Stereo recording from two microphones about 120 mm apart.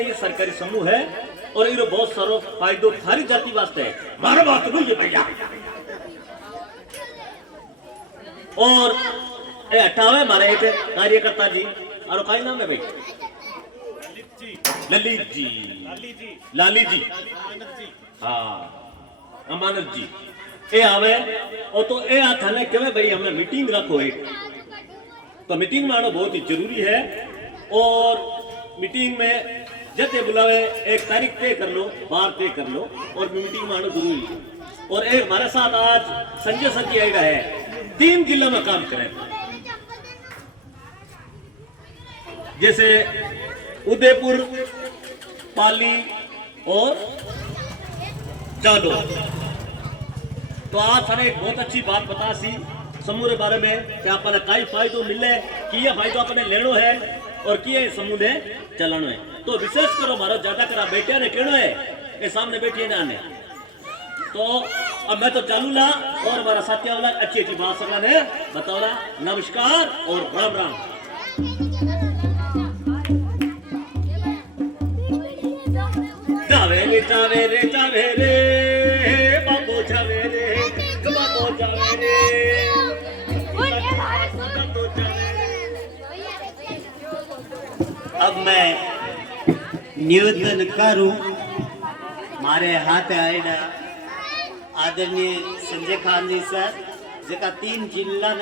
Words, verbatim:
ये सरकारी समूह है और ये बहुत सारो फायदो थारी जाति वास्ते है। मारा बात नहीं है भैया। और ए हटावे मारे एक कार्यकर्ता जी और काय नाम है भाई? ललित जी, लाली जी, लाली जी, अमानत जी, हाँ अमानत जी ए आवे और तो ए आ थाने कहे भाई हमें मीटिंग रखो एक, तो मीटिंग में आना बहुत ही जरूरी है और मीटिंग में जते बुलावे एक तारीख तय कर लो, बार तय कर लो और मीटिंग में आना जरूरी है। और एक हमारे साथ आज संजय सर जी आएगा है, तीन जिला में काम करें, जैसे उदयपुर, पाली और जालौर। तो आज थाने एक बहुत अच्छी बात बता सी समूह के बारे में कि अपने कई फायदो मिले, किए फायदो अपने लेनो है और किए समूह ने चलानो है। तो विशेष करो मारो ज्यादा करा बेटिया ने कहना है कि सामने बैठिए ना आने। तो अब मैं तो चालू ला और हमारा साथिया वाला अच्छी अच्छी बात सकला ने बताओ ला। नमस्कार और राम राम। जावे रे जावे रे जावे रे बाबू जावे रे बाबू जावे रे अब मैं निवेदन करूं मारे हाथ आएगा आदरणीय संजय खान जी सर जेका तीन जिला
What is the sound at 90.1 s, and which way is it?
A man's voice, 90° right.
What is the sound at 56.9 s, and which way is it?
A man's voice, 40° right (ahead or behind).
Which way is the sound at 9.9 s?
40° right (ahead or behind).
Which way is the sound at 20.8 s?
30° right (ahead or behind).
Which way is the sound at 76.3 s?
35° right (ahead or behind).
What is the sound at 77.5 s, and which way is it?
Music, 85° right.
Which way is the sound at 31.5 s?
55° right (ahead or behind).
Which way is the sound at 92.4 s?
90° right.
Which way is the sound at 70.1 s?
35° right (ahead or behind).